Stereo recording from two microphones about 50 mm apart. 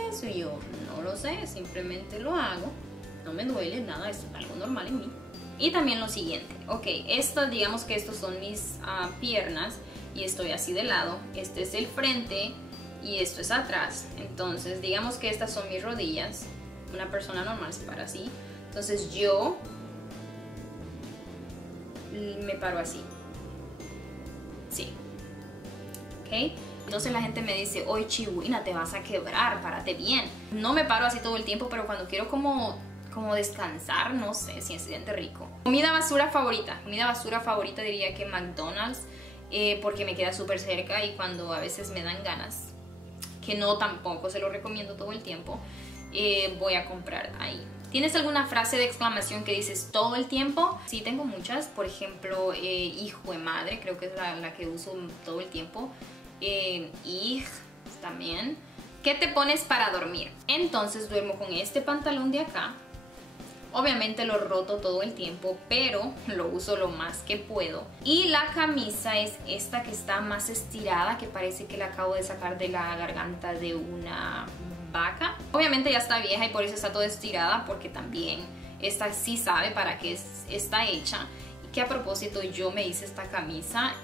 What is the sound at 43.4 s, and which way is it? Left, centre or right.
A woman's voice, centre.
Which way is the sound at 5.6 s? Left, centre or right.
Centre.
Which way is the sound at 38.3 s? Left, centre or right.
Centre.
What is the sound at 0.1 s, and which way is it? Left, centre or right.
A woman's voice, centre.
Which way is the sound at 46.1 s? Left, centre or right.
Centre.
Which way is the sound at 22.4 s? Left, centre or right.
Centre.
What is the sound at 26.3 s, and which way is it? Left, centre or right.
A woman's voice, centre.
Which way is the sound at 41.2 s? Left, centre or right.
Centre.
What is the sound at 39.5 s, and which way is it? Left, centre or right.
A woman's voice, centre.